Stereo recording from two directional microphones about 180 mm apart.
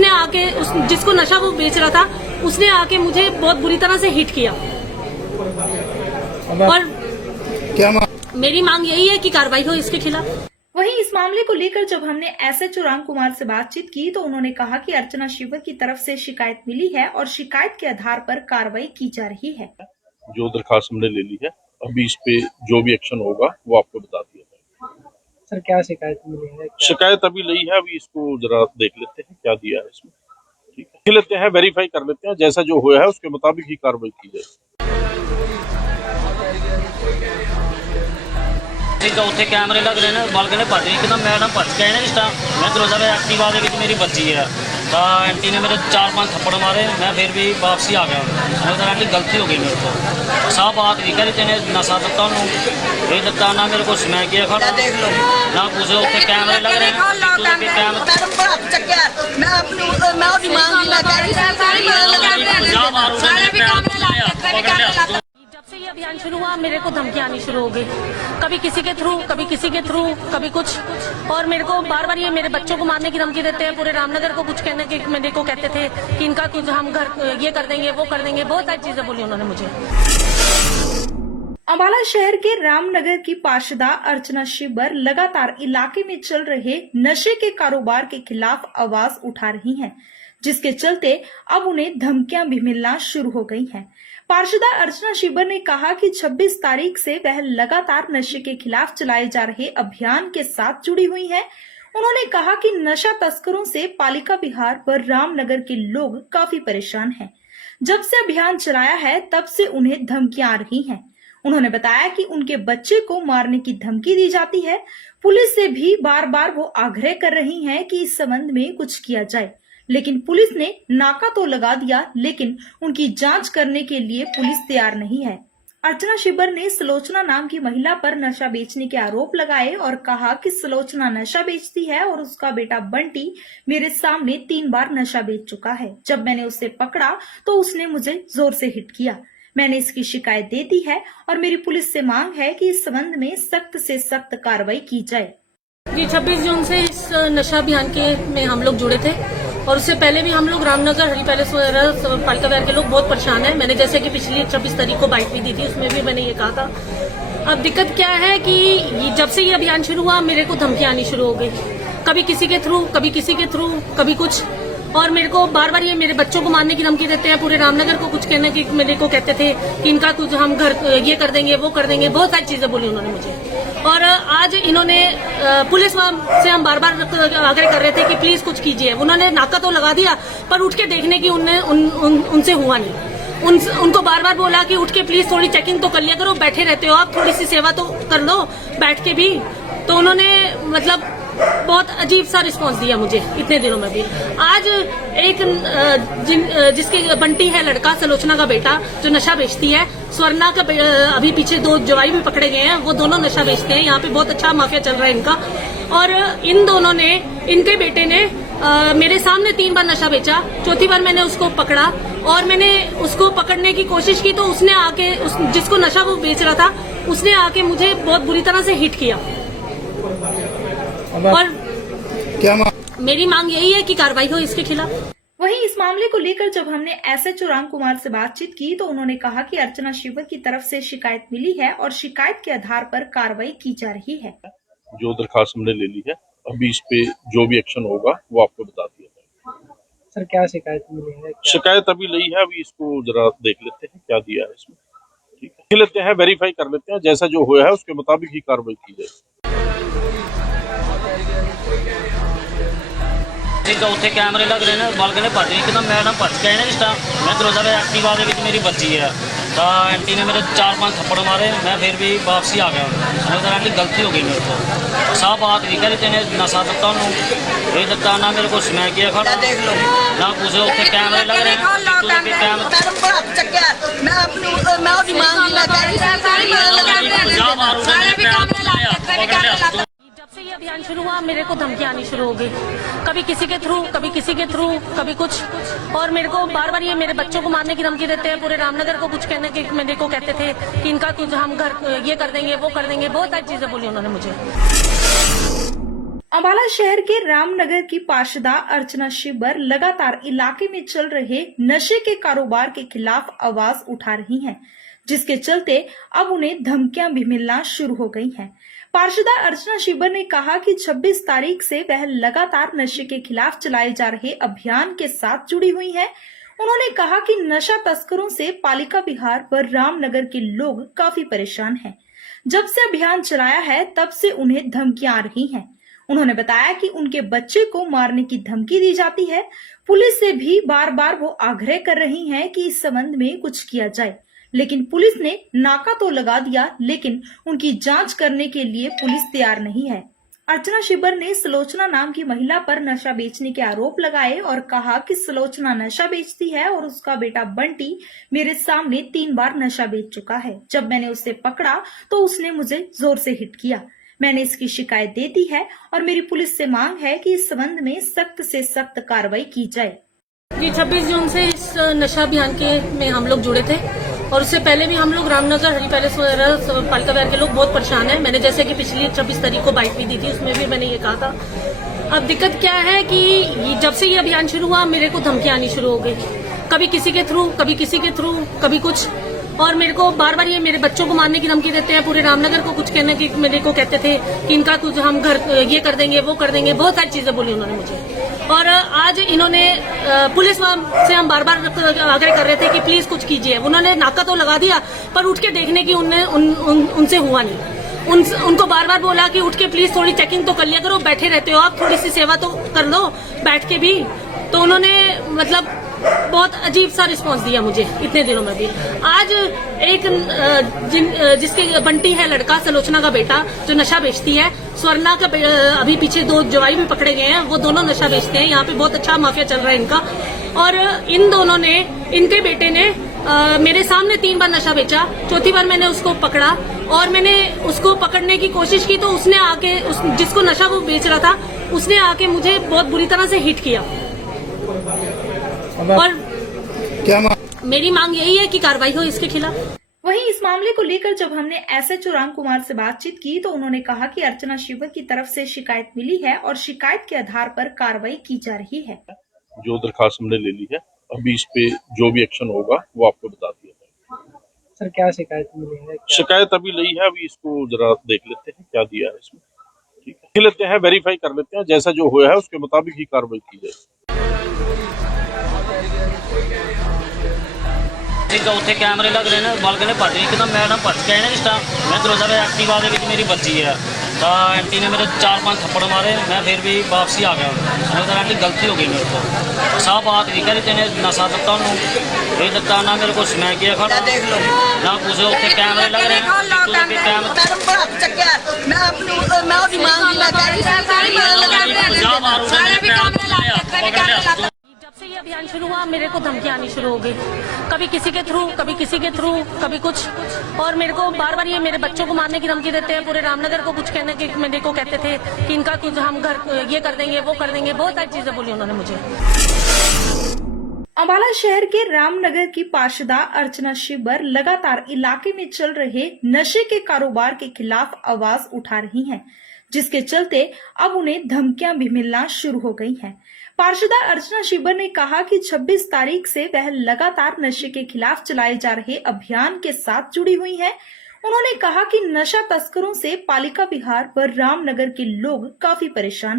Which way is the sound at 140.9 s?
45° right (ahead or behind).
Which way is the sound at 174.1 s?
20° right (ahead or behind).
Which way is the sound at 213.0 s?
25° right (ahead or behind).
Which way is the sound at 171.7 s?
15° right (ahead or behind).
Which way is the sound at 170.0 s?
Centre (ahead or behind).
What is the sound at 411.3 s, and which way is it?
A woman's voice, 20° right (ahead or behind).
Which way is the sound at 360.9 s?
10° right (ahead or behind).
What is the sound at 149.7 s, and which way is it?
A woman's voice, 15° right (ahead or behind).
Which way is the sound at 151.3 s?
15° right (ahead or behind).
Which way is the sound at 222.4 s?
45° left (ahead or behind).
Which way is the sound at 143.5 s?
45° right (ahead or behind).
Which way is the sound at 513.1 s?
45° right (ahead or behind).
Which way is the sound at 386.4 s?
20° right (ahead or behind).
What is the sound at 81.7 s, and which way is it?
A woman's voice, 40° right (ahead or behind).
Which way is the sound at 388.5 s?
15° right (ahead or behind).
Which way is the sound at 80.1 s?
Centre (ahead or behind).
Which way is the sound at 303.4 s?
45° right (ahead or behind).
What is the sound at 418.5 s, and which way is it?
A woman's voice, centre (ahead or behind).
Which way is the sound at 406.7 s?
25° right (ahead or behind).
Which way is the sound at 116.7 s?
45° right (ahead or behind).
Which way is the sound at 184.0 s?
20° right (ahead or behind).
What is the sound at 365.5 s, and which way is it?
A woman's voice, 20° right (ahead or behind).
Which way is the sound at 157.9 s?
20° right (ahead or behind).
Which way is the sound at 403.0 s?
20° right (ahead or behind).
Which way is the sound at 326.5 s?
40° right (ahead or behind).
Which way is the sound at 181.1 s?
15° right (ahead or behind).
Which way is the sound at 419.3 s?
25° right (ahead or behind).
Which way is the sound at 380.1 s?
20° right (ahead or behind).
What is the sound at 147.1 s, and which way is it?
A woman's voice, 15° right (ahead or behind).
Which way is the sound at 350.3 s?
50° right (ahead or behind).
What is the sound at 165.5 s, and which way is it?
A woman's voice, 20° right (ahead or behind).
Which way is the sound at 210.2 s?
25° right (ahead or behind).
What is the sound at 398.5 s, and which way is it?
A woman's voice, 15° right (ahead or behind).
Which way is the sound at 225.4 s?
45° right (ahead or behind).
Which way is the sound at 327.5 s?
45° right (ahead or behind).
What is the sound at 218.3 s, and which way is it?
A woman's voice, centre (ahead or behind).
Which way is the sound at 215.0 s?
25° right (ahead or behind).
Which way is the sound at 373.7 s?
20° right (ahead or behind).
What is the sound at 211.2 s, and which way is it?
A woman's voice, centre (ahead or behind).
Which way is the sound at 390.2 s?
15° right (ahead or behind).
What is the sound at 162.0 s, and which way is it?
A woman's voice, 20° right (ahead or behind).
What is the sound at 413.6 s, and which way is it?
A woman's voice, 25° right (ahead or behind).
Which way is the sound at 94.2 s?
40° right (ahead or behind).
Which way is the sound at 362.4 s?
20° right (ahead or behind).